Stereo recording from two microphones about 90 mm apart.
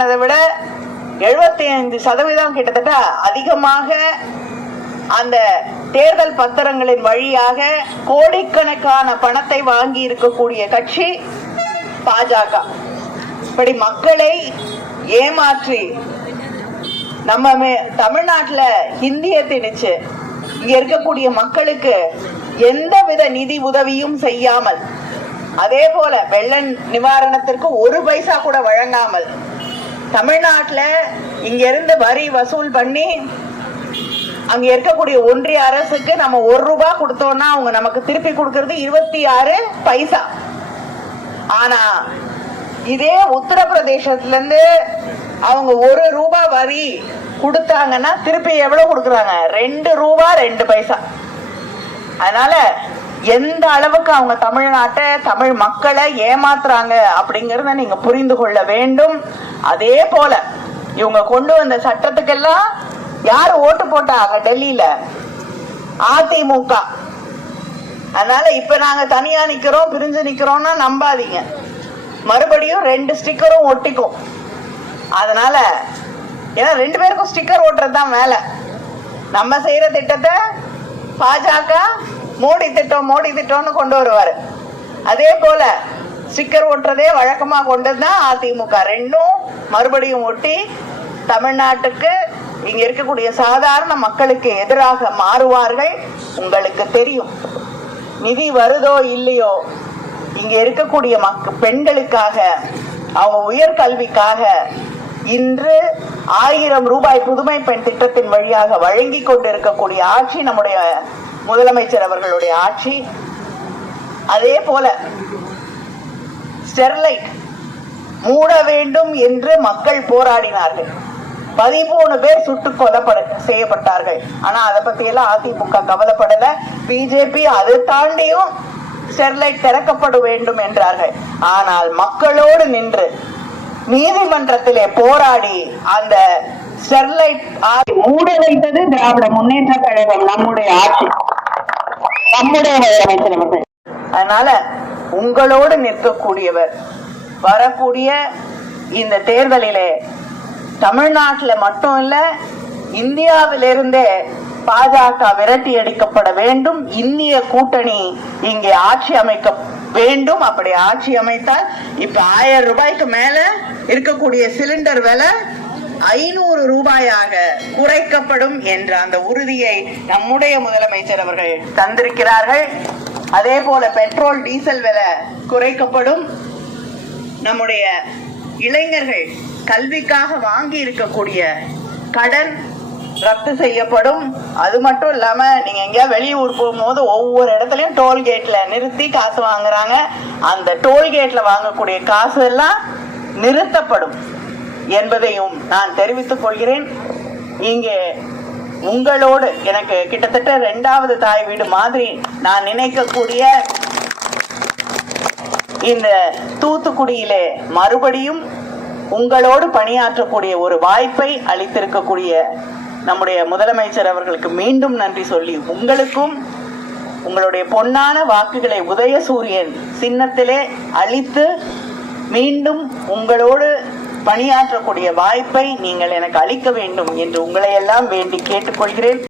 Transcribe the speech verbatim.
அதை விட எழுபத்தி ஐந்து சதவீதம் கிட்டத்தட்ட அதிகமாக அந்த தேர்தல் பத்திரங்களின் வழியாக கோடிக்கணக்கான பணத்தை வாங்கி இருக்கக்கூடிய கட்சி பாஜக. இப்படி மக்களை ஏமாற்றி நம்ம தமிழ்நாட்டுல ஹிந்தியை திணிச்சு இங்க இருக்கக்கூடிய மக்களுக்கு எந்தவித நிதி உதவியும் செய்யாமல், அதே போல வெள்ள நிவாரணத்திற்கு ஒரு பைசா கூட வழங்காமல், தமிழ்நாட்டுல இங்க இருந்து வரி வசூல் பண்ணி அங்க இருக்கக்கூடிய ஒன்றிய அரசுக்கு நம்ம ஒரு ரூபாய் கொடுத்தோம்னா அவங்க நமக்கு திருப்பி கொடுக்கறது இருபத்தி ஆறு பைசா. ஆனா இதே உத்தரப்பிரதேசத்துல இருந்து அவங்க ஒரு ரூபாய் வரி கொடுத்தாங்கன்னா திருப்பி எவ்வளவு கொடுக்கறாங்க? ரெண்டு ரூபாய் ரெண்டு பைசா. அதனால எந்த அளவுக்கு அவங்க தமிழ்நாட்டை தமிழ் மக்களை ஏமாத்துறாங்க அப்படிங்கறத நீங்க புரிந்து கொள்ள வேண்டும். அதே போல இவங்க கொண்டு வந்த சட்டத்துக்கெல்லாம் யாரு ஓட்டு போட்டாங்க? டெல்லியில அதிமுக. அதனால இப்ப நாங்க தனியா நிக்கிறோம் பிரிஞ்சு நிக்கிறோம்னா நம்பாதீங்க, மறுபடியும் ரெண்டு ஸ்டிக்கரும் ஒட்டிக்கும். அதனால ஏன்னா ரெண்டு பேருக்கும் ஸ்டிக்கர் ஓட்டுறதுதான் வேலை. நம்ம செய்யற திட்டத்தை பாஜக மோடி திட்டம் மோடி திட்டம்னு கொண்டு வருவாரு. அதே போல ஸ்டிக்கர் ஓட்டுறதே வழக்கமா கொண்டதுதான் அதிமுக. ரெண்டும் மறுபடியும் ஒட்டி தமிழ்நாட்டுக்கு இங்க இருக்கக்கூடிய சாதாரண மக்களுக்கு எதிராக மாறுவார்கள். உங்களுக்கு தெரியும், நிதி வருதோ இல்லையோ இங்க இருக்கக்கூடிய மக்க பெண்களுக்காக அவங்க உயர்கல்விக்காக இன்று ஆயிரம் ரூபாய் புதுமை பெண் திட்டத்தின் வழியாக வழங்கி கொண்டு இருக்கக்கூடிய ஆட்சி நம்முடைய முதலமைச்சர் அவர்களுடைய ஆட்சி. அதே போல ஸ்டெர்லைட் மூட வேண்டும் என்று மக்கள் போராடினார்கள். பதிமூணு பேர் சுட்டுக் கொலை செய்யப்பட்டார்கள். ஆனா அதை பத்தி எல்லாம் அதிமுக கவலைப்படல. பிஜேபி அதை தாண்டியும் ஸ்டெர்லைட் திறக்கப்பட வேண்டும் என்றார்கள். ஆனால் மக்களோடு நின்று நீதிமன்றத்திலே போராடி அந்த ஸ்டெர்லைட் மூட வைத்தது திராவிட முன்னேற்ற கழகம், நம்முடைய ஆட்சி, நம்முடைய முதலமைச்சர் அவர்கள். அதனால உங்களோடு நிற்கக்கூடியவர் வரக்கூடிய இந்த தேர்தலிலே தமிழ்நாட்டில மட்டும் இல்ல இந்தியாவிலிருந்தே பாஜக விரட்டி அடிக்கப்பட வேண்டும். இந்திய கூட்டணி இங்கே ஆட்சி அமைக்க வேண்டும். அப்படி ஆட்சி அமைத்தால் இப்ப ஆயிரம் ரூபாய்க்கு மேல இருக்கக்கூடிய சிலிண்டர் விலை ஐநூறு ரூபாயாக குறைக்கப்படும் என்ற அந்த உறுதியை நம்முடைய முதலமைச்சர் அவர்கள் தந்திருக்கிறார்கள். அதே போல பெட்ரோல் டீசல் விலை குறைக்கப்படும். நம்முடைய இளைஞர்கள் கல்விக்காக வாங்கி இருக்கக்கூடிய கடன் ரத்து செய்யப்படும். அது மட்டும் இல்லாம நீங்க எங்கேயா வெளியூர் போகும்போது ஒவ்வொரு இடத்துலயும் டோல்கேட்ல நிறுத்தி காசு வாங்குறாங்க. அந்த டோல்கேட்ல வாங்கக்கூடிய காசு எல்லாம் நிறுத்தப்படும் என்பதையும் நான் தெரிவித்துக் கொள்கிறேன். இங்கே உங்களோடு எனக்கு கிட்டத்தட்ட இரண்டாவது தாய் வீடு மாதிரி நான் நினைக்கக்கூடிய இந்த தூத்துக்குடியிலே மறுபடியும் உங்களோடு பணியாற்றக்கூடிய ஒரு வாய்ப்பை அளித்திருக்கக்கூடிய நம்முடைய முதலமைச்சர் அவர்களுக்கு மீண்டும் நன்றி சொல்லி, உங்களுக்கும் உங்களுடைய பொன்னான வாக்குகளை உதயசூரியன் சின்னத்திலே அளித்து மீண்டும் உங்களோடு பணியாற்றக்கூடிய வாய்ப்பை நீங்கள் எனக்கு அளிக்க வேண்டும் என்று உங்களை எல்லாம் வேண்டி கேட்டுக்கொள்கிறேன்.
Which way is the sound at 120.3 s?
45° right (ahead or behind).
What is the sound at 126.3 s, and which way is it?
A woman's voice, 40° right (ahead or behind).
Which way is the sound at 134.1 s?
45° right (ahead or behind).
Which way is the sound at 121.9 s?
40° right (ahead or behind).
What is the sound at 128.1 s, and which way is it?
A man's voice, 45° right (ahead or behind).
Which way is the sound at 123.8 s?
45° right (ahead or behind).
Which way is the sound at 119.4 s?
35° left (ahead or behind).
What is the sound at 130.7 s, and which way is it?
A man's voice, 45° right (ahead or behind).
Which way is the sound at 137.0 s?
45° right (ahead or behind).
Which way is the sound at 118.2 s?
45° right (ahead or behind).